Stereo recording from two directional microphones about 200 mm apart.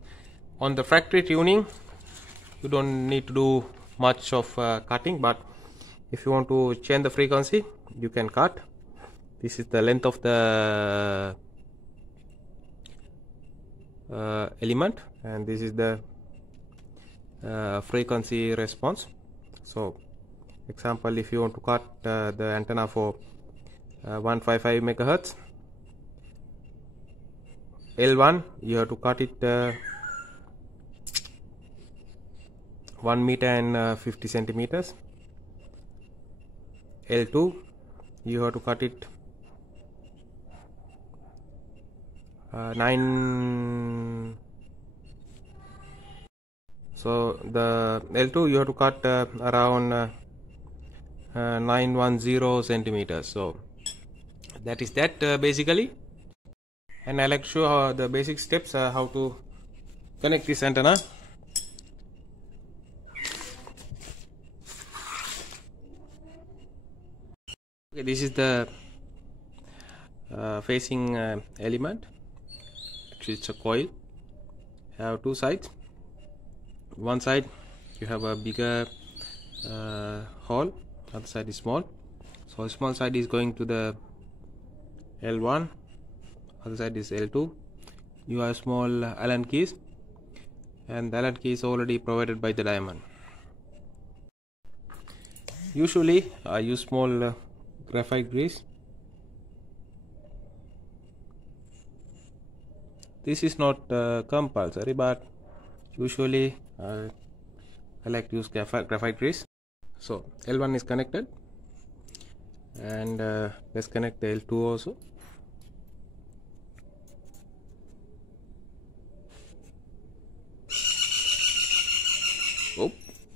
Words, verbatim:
On the factory tuning, you don't need to do much of uh, cutting, but if you want to change the frequency, you can cut. This is the length of the uh, element, and this is the uh, frequency response. So example, if you want to cut uh, the antenna for uh, one fifty-five megahertz L one, you have to cut it uh, one meter and uh, fifty centimeters. L two, you have to cut it uh, nine. So the L two, you have to cut uh, around uh, uh, nine hundred ten centimeters. So that is that uh, basically. And I like to show uh, the basic steps uh, how to connect this antenna. Okay, this is the uh, facing uh, element. Actually, it's a coil. You have two sides. One side you have a bigger uh, hole, other side is small. So small side is going to the L one, other side is L two. You have small Allen keys, and the Allen key is already provided by the diamond. Usually I use small uh, graphite grease. This is not uh, compulsory, but usually uh, I like to use graphite, graphite grease. So L one is connected, and uh, let's connect the L two also. Oh,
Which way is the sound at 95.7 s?
5° right (ahead or behind).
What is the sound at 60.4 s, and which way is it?
Speech, 5° right (ahead or behind).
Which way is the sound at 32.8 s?
10° right (ahead or behind).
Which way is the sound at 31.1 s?
10° right (ahead or behind).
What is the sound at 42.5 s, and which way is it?
Speech, 10° right (ahead or behind).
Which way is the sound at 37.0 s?
10° right (ahead or behind).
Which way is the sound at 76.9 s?
Centre (ahead or behind).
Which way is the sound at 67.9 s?
5° right (ahead or behind).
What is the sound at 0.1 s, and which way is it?
Speech, 5° right (ahead or behind).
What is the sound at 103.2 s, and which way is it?
Speech, 5° right (ahead or behind).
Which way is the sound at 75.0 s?
5° right (ahead or behind).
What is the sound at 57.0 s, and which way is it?
Speech, 5° right (ahead or behind).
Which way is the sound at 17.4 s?
10° right (ahead or behind).